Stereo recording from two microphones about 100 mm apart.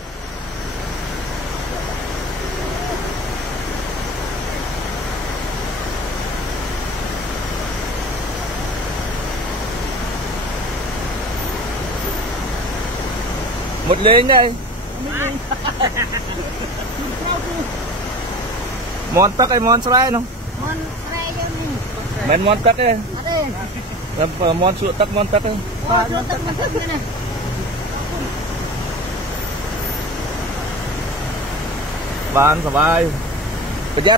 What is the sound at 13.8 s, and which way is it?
Speech, 55° right (ahead or behind).